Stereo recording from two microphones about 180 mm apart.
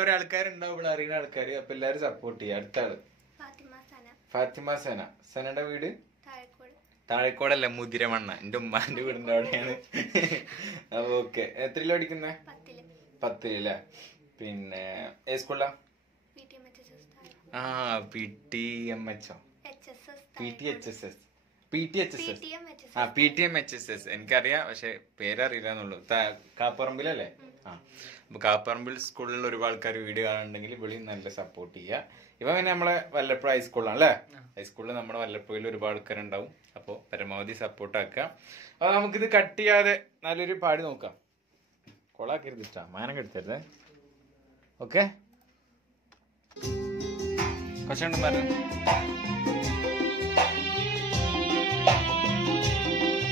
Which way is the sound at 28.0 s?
5° right (ahead or behind).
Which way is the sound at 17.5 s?
Centre (ahead or behind).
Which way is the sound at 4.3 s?
20° right (ahead or behind).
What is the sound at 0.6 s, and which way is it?
A man's voice, 30° right (ahead or behind).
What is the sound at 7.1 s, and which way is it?
Speech, 20° right (ahead or behind).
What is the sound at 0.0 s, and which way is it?
A man's voice, 15° right (ahead or behind).